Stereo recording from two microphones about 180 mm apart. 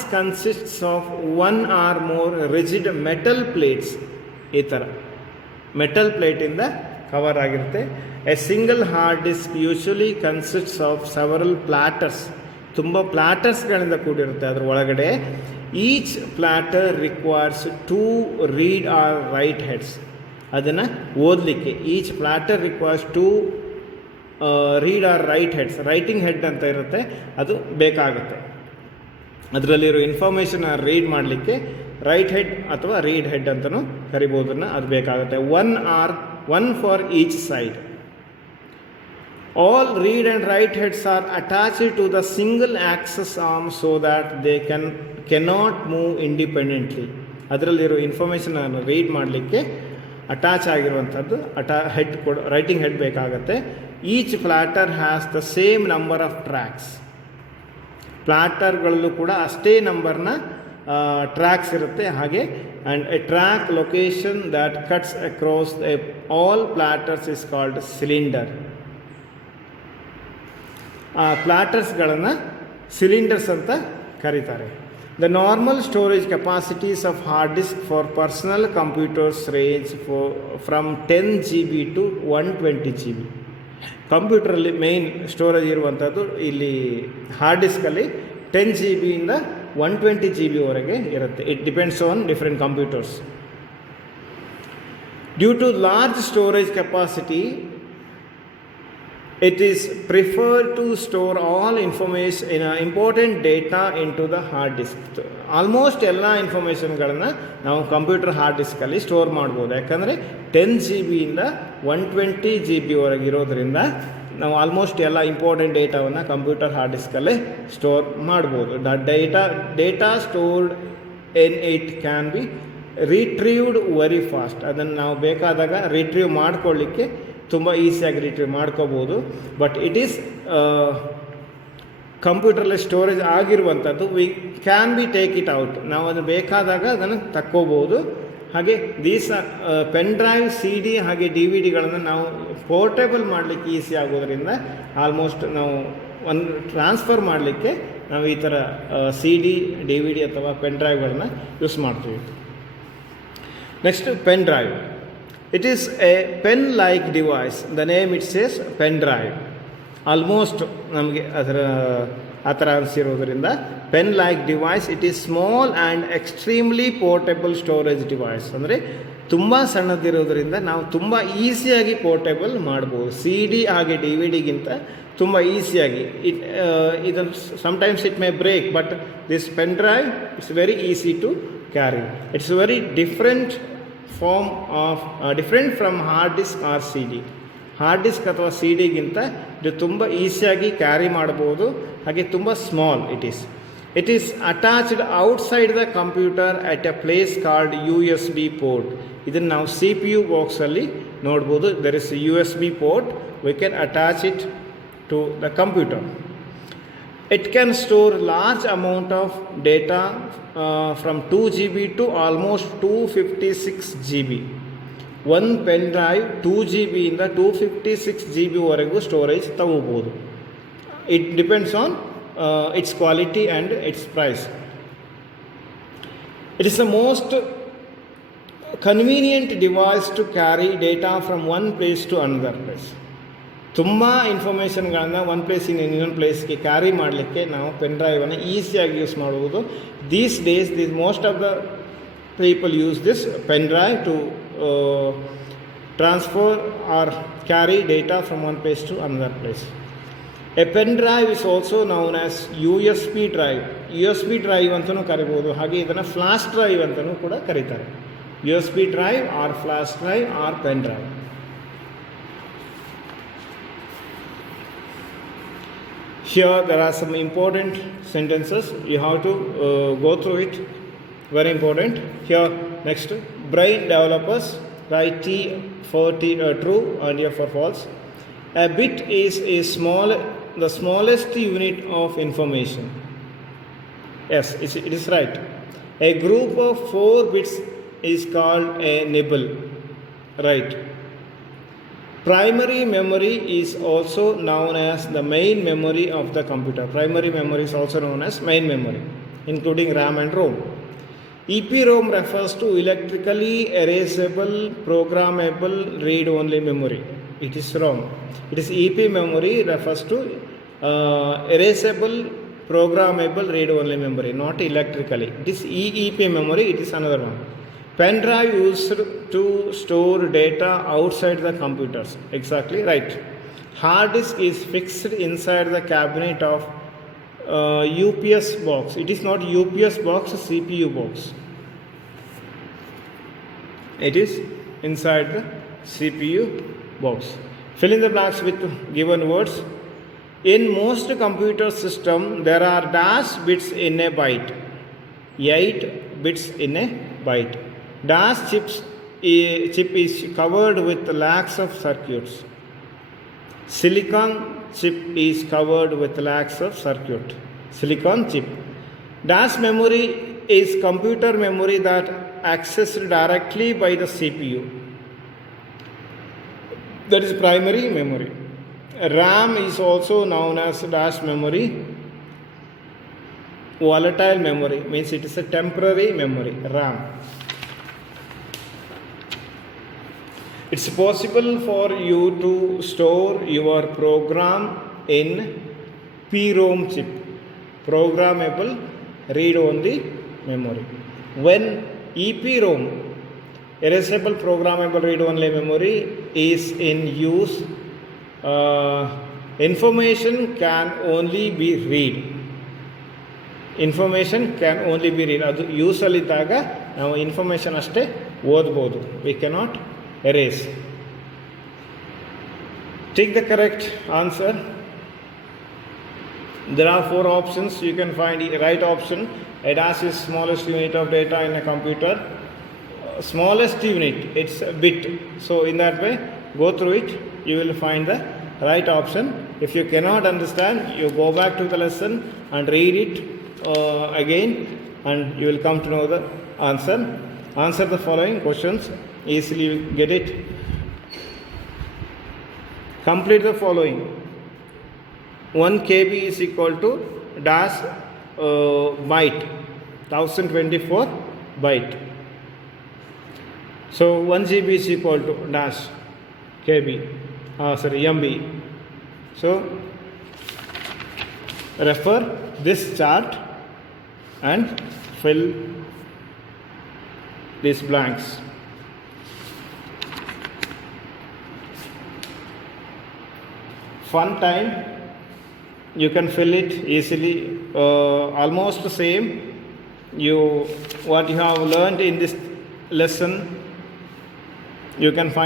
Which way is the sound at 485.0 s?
40° left (ahead or behind).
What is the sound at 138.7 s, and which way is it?
A man's voice, 35° left (ahead or behind).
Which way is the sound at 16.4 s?
30° left (ahead or behind).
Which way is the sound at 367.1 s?
40° left (ahead or behind).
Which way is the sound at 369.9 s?
40° left (ahead or behind).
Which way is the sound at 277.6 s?
40° left (ahead or behind).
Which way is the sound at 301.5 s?
40° left (ahead or behind).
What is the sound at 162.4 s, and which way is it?
A man's voice, 25° left (ahead or behind).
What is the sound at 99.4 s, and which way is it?
A man's voice, 25° left (ahead or behind).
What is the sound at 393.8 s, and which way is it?
A man's voice, 35° left (ahead or behind).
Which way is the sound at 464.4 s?
40° left (ahead or behind).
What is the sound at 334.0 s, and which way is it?
A man's voice, 30° left (ahead or behind).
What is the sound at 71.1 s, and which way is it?
A man's voice, 30° left (ahead or behind).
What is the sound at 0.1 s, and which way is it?
A man's voice, 30° left (ahead or behind).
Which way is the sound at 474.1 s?
30° left (ahead or behind).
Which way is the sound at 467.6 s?
30° left (ahead or behind).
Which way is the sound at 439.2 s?
40° left (ahead or behind).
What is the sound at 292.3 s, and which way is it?
A man's voice, 35° left (ahead or behind).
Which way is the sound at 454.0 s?
35° left (ahead or behind).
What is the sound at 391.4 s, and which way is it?
A man's voice, 35° left (ahead or behind).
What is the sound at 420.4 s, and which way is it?
A man's voice, 35° left (ahead or behind).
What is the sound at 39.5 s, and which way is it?
A man's voice, 35° left (ahead or behind).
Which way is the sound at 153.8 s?
30° left (ahead or behind).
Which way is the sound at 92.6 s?
35° left (ahead or behind).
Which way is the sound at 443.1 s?
30° left (ahead or behind).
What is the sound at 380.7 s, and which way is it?
A man's voice, 35° left (ahead or behind).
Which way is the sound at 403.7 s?
35° left (ahead or behind).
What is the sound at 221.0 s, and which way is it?
A man's voice, 35° left (ahead or behind).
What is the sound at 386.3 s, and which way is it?
A man's voice, 45° left (ahead or behind).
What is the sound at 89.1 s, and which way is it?
A man's voice, 25° left (ahead or behind).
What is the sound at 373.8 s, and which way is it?
A man's voice, 35° left (ahead or behind).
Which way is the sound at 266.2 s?
35° left (ahead or behind).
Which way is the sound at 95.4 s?
35° left (ahead or behind).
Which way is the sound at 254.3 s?
35° left (ahead or behind).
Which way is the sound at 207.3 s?
30° left (ahead or behind).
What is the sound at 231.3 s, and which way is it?
A man's voice, 35° left (ahead or behind).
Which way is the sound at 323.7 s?
35° left (ahead or behind).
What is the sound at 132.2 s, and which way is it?
A man's voice, 35° left (ahead or behind).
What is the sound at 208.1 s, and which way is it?
A man's voice, 30° left (ahead or behind).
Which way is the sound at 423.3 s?
40° left (ahead or behind).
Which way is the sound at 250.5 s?
35° left (ahead or behind).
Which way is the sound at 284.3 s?
35° left (ahead or behind).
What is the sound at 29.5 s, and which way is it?
A man's voice, 40° left (ahead or behind).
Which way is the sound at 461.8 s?
40° left (ahead or behind).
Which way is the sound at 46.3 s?
35° left (ahead or behind).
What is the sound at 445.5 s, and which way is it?
A man's voice, 25° left (ahead or behind).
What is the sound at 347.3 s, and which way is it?
A man's voice, 40° left (ahead or behind).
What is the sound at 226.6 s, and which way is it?
A man's voice, 40° left (ahead or behind).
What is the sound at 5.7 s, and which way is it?
A man's voice, 30° left (ahead or behind).